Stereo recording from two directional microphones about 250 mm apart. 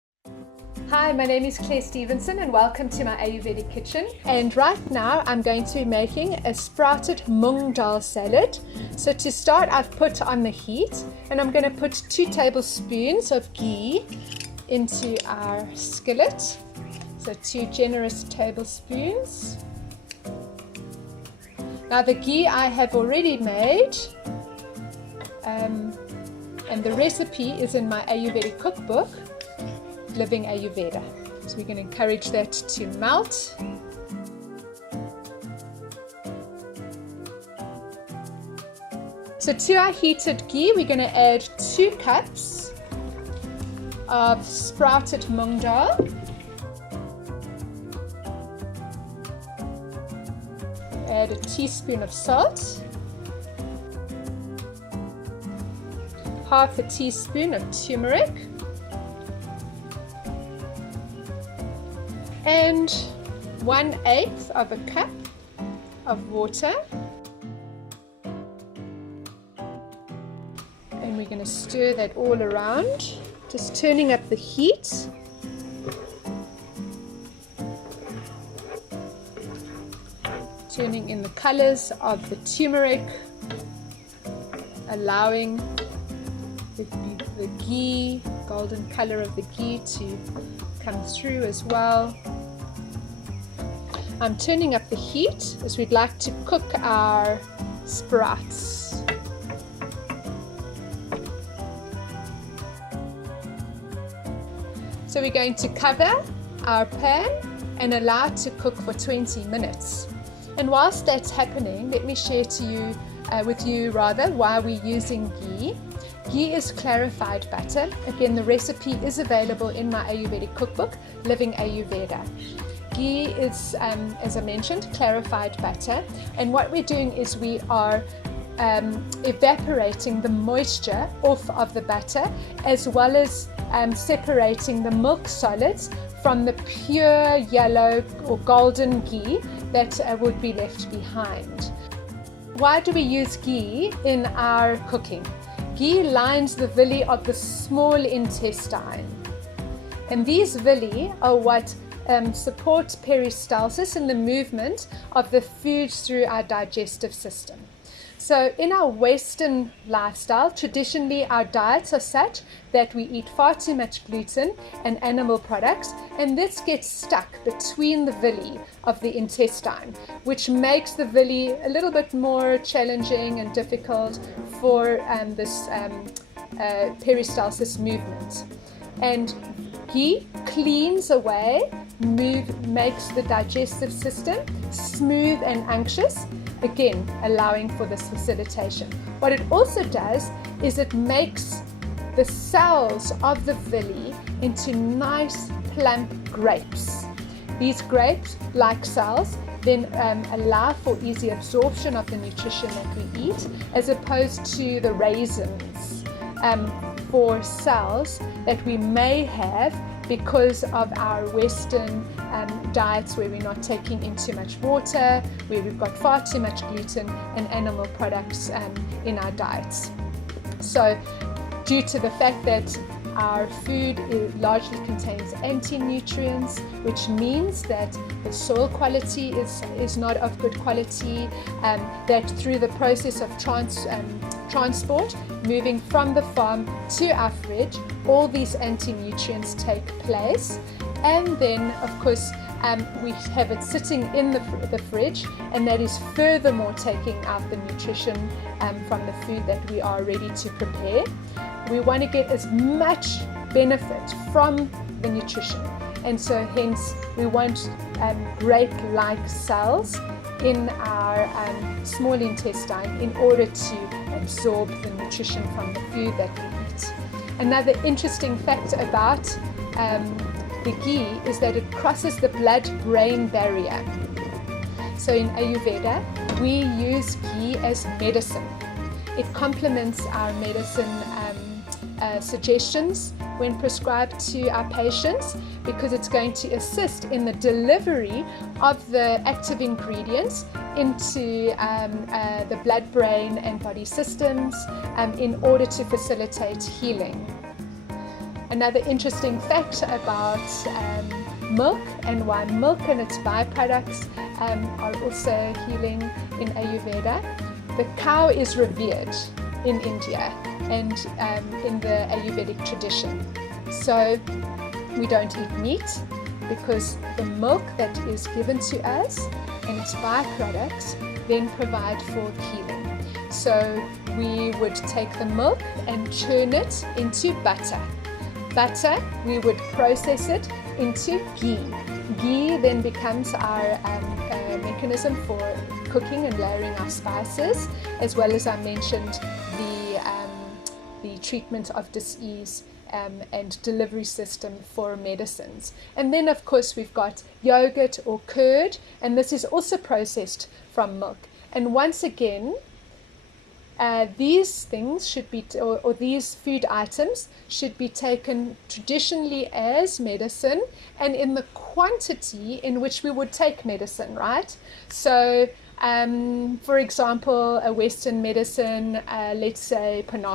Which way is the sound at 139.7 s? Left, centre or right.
Centre.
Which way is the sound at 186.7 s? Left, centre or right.
Centre.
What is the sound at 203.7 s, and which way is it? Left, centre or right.
A woman's voice, centre.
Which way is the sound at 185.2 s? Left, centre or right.
Centre.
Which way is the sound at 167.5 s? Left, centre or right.
Centre.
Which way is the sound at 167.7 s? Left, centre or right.
Centre.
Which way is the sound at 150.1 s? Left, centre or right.
Centre.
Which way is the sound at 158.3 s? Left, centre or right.
Centre.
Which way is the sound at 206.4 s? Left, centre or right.
Centre.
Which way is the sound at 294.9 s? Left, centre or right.
Centre.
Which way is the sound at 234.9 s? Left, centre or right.
Left.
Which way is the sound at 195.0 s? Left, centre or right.
Centre.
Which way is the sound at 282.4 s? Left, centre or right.
Centre.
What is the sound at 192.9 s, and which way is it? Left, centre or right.
Speech, centre.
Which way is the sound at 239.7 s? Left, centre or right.
Centre.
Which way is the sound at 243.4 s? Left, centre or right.
Centre.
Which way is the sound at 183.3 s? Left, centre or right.
Centre.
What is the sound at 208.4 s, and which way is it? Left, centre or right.
Speech, centre.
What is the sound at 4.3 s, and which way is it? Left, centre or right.
A woman's voice, centre.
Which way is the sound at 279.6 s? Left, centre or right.
Centre.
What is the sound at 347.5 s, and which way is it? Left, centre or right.
A woman's voice, centre.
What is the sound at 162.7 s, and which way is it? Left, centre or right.
A woman's voice, centre.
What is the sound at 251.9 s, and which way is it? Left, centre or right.
A woman's voice, centre.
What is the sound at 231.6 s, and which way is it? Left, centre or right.
A woman's voice, centre.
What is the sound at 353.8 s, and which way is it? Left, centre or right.
A woman's voice, centre.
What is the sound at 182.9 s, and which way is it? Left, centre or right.
Speech, centre.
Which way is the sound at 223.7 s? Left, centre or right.
Centre.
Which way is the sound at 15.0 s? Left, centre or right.
Left.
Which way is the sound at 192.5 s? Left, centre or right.
Centre.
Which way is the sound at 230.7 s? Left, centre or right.
Centre.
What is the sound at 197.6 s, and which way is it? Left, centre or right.
A woman's voice, centre.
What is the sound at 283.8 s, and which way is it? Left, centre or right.
Speech, centre.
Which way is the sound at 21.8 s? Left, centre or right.
Left.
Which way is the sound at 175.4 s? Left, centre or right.
Centre.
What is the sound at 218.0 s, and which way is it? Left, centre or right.
Speech, centre.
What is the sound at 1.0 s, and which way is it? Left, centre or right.
A woman's voice, left.